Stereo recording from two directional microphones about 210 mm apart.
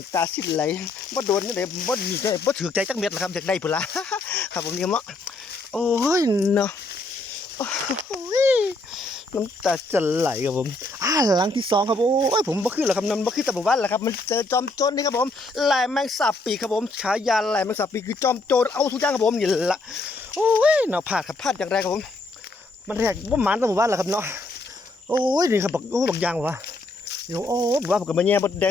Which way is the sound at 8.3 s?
10° right (ahead or behind).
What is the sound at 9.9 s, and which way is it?
Speech, 10° right (ahead or behind).